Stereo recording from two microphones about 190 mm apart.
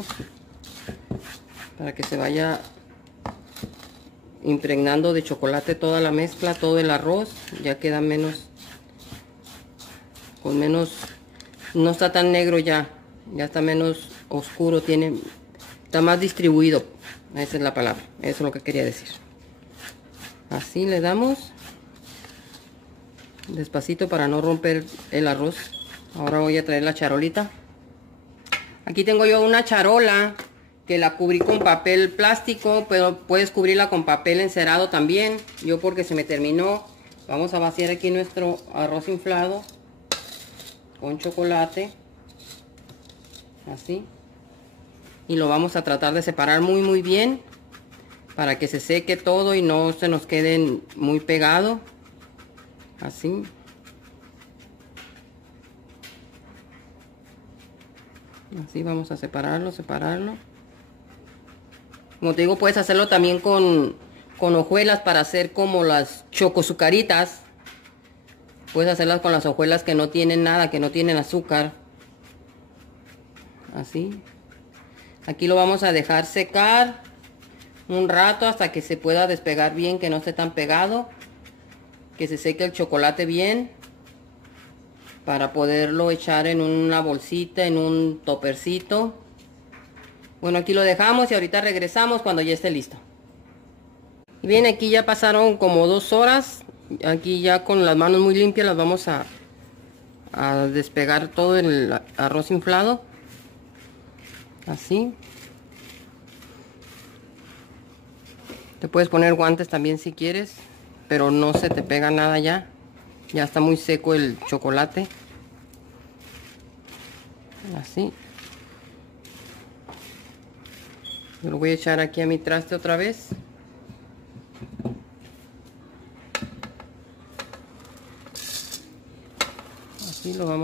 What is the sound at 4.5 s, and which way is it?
Speech, 40° left (ahead or behind).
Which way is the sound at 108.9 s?
65° left (ahead or behind).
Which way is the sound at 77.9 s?
40° left (ahead or behind).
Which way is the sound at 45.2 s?
45° left (ahead or behind).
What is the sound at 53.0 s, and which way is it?
Speech, 50° left (ahead or behind).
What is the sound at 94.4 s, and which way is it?
Speech, 55° left (ahead or behind).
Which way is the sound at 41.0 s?
60° left (ahead or behind).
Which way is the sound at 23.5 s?
50° left (ahead or behind).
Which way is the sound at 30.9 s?
55° left (ahead or behind).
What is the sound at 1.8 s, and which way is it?
Speech, 45° left (ahead or behind).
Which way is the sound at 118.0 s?
60° left (ahead or behind).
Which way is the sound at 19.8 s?
Centre (ahead or behind).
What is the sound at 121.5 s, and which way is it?
Speech, 55° left (ahead or behind).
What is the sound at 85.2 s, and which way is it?
Speech, 40° left (ahead or behind).